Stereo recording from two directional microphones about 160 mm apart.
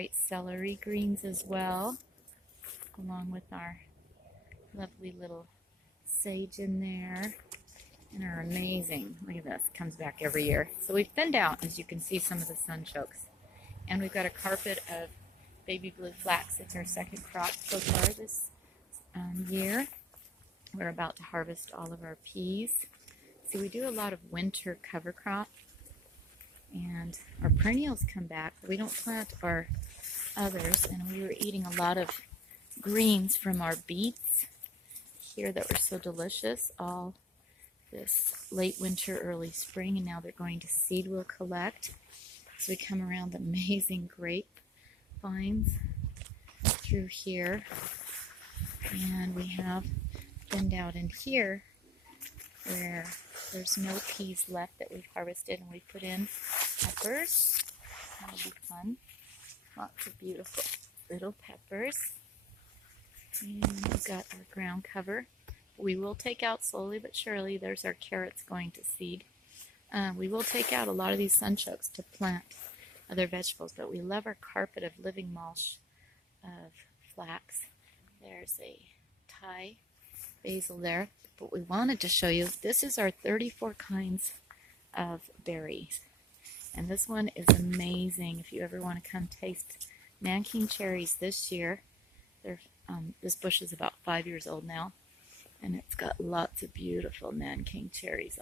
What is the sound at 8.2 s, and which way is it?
A woman's voice, 10° right (ahead or behind).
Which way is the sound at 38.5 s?
Centre (ahead or behind).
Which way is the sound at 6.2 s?
20° right (ahead or behind).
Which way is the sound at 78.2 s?
Centre (ahead or behind).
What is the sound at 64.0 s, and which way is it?
Speech, 5° right (ahead or behind).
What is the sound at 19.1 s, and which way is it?
Speech, 10° right (ahead or behind).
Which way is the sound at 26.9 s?
15° right (ahead or behind).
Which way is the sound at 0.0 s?
5° right (ahead or behind).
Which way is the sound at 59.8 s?
15° right (ahead or behind).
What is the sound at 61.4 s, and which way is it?
Speech, 5° right (ahead or behind).